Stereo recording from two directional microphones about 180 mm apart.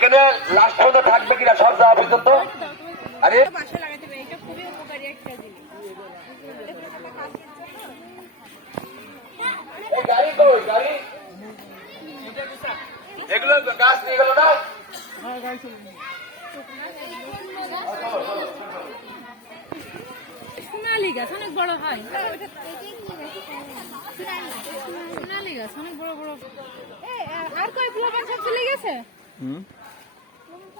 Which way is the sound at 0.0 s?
35° right (ahead or behind).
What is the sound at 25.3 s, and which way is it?
A woman's voice, 90° left.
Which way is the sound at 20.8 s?
70° left (ahead or behind).